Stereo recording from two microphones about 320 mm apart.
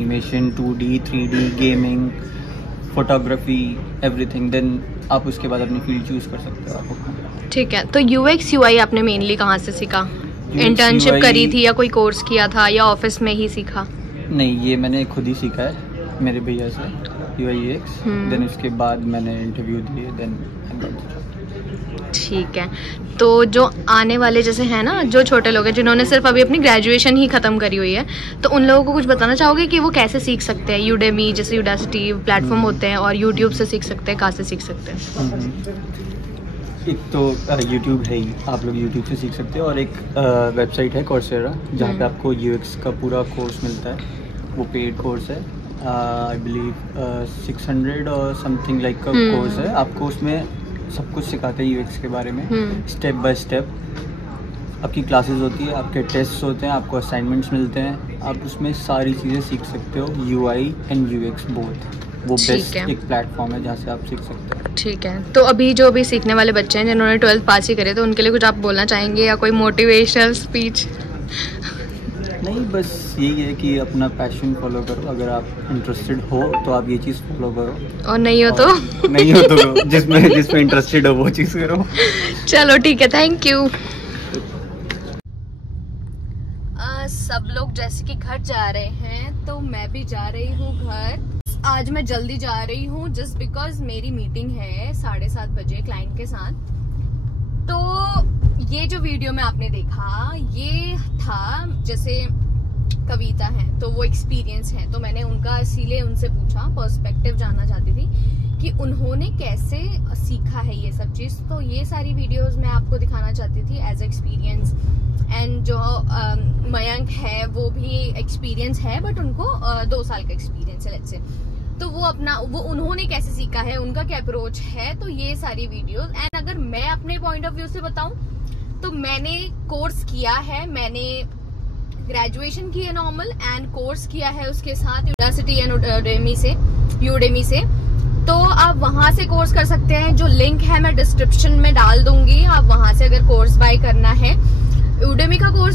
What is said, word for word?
Animation, to D, three D, gaming, photography, everything, then आप उसके बाद अपनी फील्ड चूज कर सकते हो आपको। ठीक है, तो यूएक्स यूआई आपने मेनली कहाँ से सीखा? इंटर्नशिप करी थी या कोई कोर्स किया था या ऑफिस में ही सीखा? नहीं, ये मैंने खुद ही सीखा है मेरे भैया से, यूआई यूएक्स। देन उसके बाद मैंने इंटरव्यू दिए, देन। ठीक है, तो जो आने वाले जैसे हैं ना, जो छोटे लोग हैं जिन्होंने सिर्फ अभी अपनी ग्रेजुएशन ही ख़त्म करी हुई है, तो उन लोगों को कुछ बताना चाहोगे कि वो कैसे सीख सकते हैं? यूडेमी जैसे यूडासिटी प्लेटफॉर्म होते हैं, और यूट्यूब से सीख सकते हैं, कहाँ से सीख सकते हैं? एक तो यूट्यूब है ही, आप लोग यूट्यूब से सीख सकते हो, और एक वेबसाइट है कोर्सेरा, जहाँ पे आपको यूएक्स का पूरा कोर्स मिलता है। वो पेड कोर्स है, आई बिलीव सिक्स हंड्रेड और समथिंग लाइक का कोर्स है। आपको उसमें सब कुछ सिखाते हैं यूएक्स के बारे में, स्टेप बाय स्टेप। आपकी क्लासेस होती है, आपके टेस्ट होते हैं, आपको असाइनमेंट्स मिलते हैं, आप उसमें सारी चीज़ें सीख सकते हो। यूआई एंड यूएक्स बोथ, वो बेस्ट एक प्लेटफॉर्म है जहाँ से आप सीख सकते हो। ठीक है, तो अभी जो अभी सीखने वाले बच्चे हैं जिन्होंने ट्वेल्थ पास ही करे, तो उनके लिए कुछ आप बोलना चाहेंगे या कोई मोटिवेशनल स्पीच? नहीं, बस यही है कि अपना पैशन फॉलो करो। अगर आप इंटरेस्टेड हो तो आप ये चीज़ फॉलो करो, और नहीं हो और तो नहीं हो तो जिसमें जिसमें इंटरेस्टेड हो वो चीज़ करो। चलो ठीक है, थैंक यू। सब लोग जैसे कि घर जा रहे हैं, तो मैं भी जा रही हूँ घर। आज मैं जल्दी जा रही हूँ जस्ट बिकॉज मेरी मीटिंग है साढ़े सात बजे क्लाइंट के साथ। तो ये जो वीडियो में आपने देखा, ये था जैसे कविता है तो वो एक्सपीरियंस है, तो मैंने उनका इसीलिए उनसे पूछा, पर्सपेक्टिव जानना चाहती थी कि उन्होंने कैसे सीखा है ये सब चीज़। तो ये सारी वीडियोस मैं आपको दिखाना चाहती थी एज एक्सपीरियंस। एंड जो uh, मयंक है वो भी एक्सपीरियंस है, बट उनको uh, दो साल का एक्सपीरियंस है लेट्स से, तो वो अपना वो उन्होंने कैसे सीखा है, उनका क्या अप्रोच है, तो ये सारी वीडियोस। एंड अगर मैं अपने पॉइंट ऑफ व्यू से बताऊं तो मैंने कोर्स किया है, मैंने ग्रेजुएशन की है नॉर्मल, एंड कोर्स किया है उसके साथ यूडासिटी एंड यूडेमी से यूडेमी से तो आप वहां से कोर्स कर सकते हैं। जो लिंक है मैं डिस्क्रिप्शन में डाल दूंगी, आप वहां से अगर कोर्स बाय करना है। यूडेमी का कोर्स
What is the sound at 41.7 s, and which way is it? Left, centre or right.
Speech, centre.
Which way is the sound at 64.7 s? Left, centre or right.
Centre.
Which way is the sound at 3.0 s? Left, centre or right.
Centre.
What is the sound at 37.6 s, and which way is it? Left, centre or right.
Speech, centre.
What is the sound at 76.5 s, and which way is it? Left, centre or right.
Speech, centre.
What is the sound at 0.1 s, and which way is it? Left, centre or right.
A woman's voice, centre.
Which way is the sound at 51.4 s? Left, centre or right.
Centre.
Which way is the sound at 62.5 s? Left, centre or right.
Centre.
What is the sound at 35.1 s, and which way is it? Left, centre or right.
Speech, right.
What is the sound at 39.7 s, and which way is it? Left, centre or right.
Speech, centre.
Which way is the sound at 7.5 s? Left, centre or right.
Centre.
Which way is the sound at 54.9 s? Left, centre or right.
Centre.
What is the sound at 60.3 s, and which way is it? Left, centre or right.
Speech, centre.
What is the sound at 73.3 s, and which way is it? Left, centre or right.
Speech, centre.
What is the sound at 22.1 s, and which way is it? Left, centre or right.
A woman's voice, centre.